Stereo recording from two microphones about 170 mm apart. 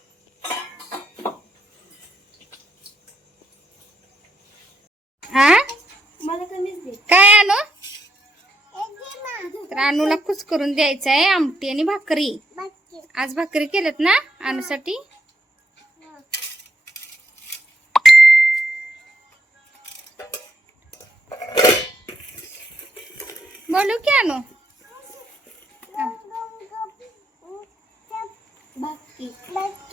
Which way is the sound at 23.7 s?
5° right (ahead or behind).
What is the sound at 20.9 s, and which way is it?
Dishes, 20° left (ahead or behind).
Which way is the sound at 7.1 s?
10° right (ahead or behind).